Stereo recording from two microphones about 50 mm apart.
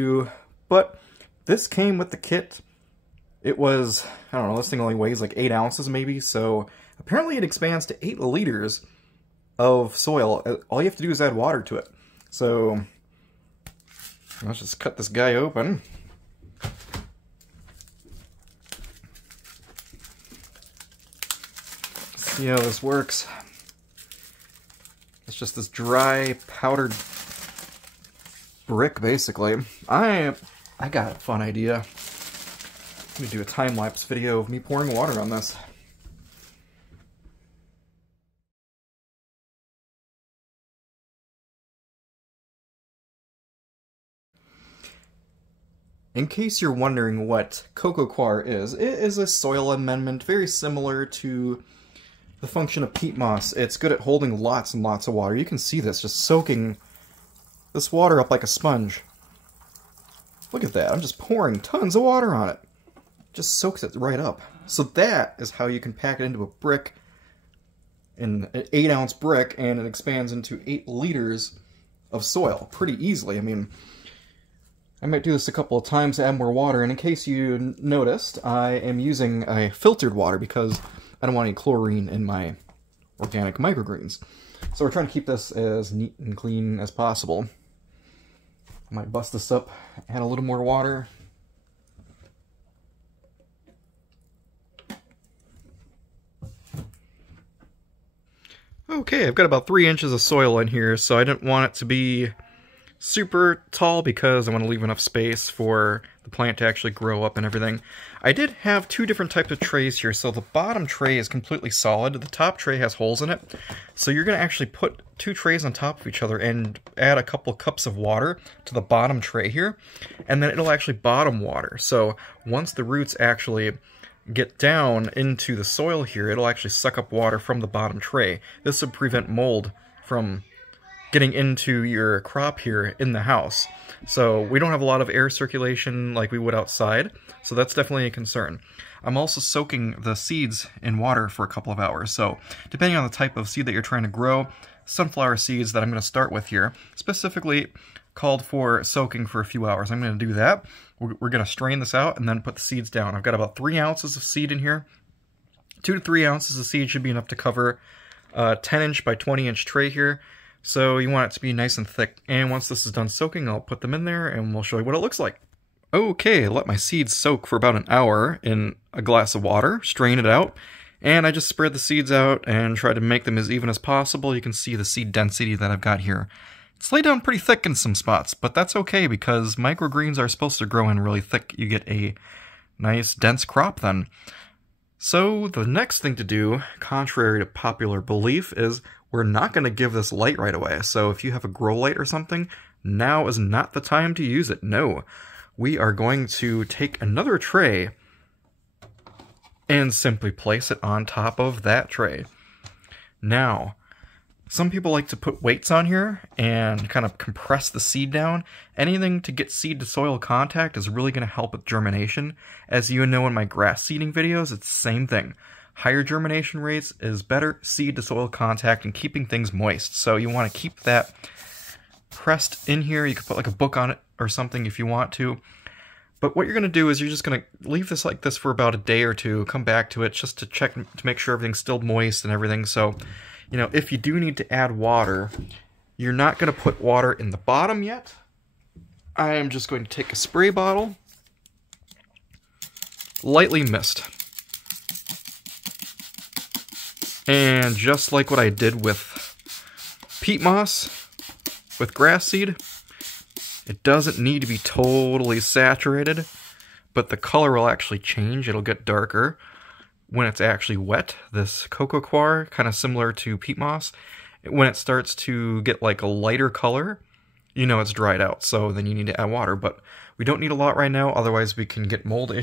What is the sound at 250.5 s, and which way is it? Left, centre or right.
Speech, centre.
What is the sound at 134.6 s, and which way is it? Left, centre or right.
Speech, right.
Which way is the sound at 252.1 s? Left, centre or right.
Centre.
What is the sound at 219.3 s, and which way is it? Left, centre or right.
Speech, right.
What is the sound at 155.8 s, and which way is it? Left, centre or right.
Speech, right.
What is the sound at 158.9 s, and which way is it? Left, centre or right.
Speech, right.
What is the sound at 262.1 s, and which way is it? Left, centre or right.
Speech, right.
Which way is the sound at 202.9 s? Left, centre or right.
Right.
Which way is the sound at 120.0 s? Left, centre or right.
Right.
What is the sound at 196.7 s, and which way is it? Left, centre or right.
Speech, right.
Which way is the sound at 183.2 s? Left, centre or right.
Centre.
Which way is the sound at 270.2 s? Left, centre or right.
Right.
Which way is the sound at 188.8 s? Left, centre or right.
Right.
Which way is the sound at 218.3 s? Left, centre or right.
Right.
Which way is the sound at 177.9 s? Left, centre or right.
Centre.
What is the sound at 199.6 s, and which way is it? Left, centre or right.
Speech, right.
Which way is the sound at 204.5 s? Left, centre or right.
Right.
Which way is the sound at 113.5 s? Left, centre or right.
Right.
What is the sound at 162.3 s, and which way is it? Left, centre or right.
Speech, right.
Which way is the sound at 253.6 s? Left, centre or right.
Right.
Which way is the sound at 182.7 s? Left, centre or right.
Right.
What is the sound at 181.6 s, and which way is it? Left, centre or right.
Speech, right.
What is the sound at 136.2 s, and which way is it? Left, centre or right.
Speech, right.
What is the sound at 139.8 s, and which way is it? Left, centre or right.
Speech, centre.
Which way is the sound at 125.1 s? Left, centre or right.
Right.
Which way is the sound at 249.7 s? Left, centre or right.
Centre.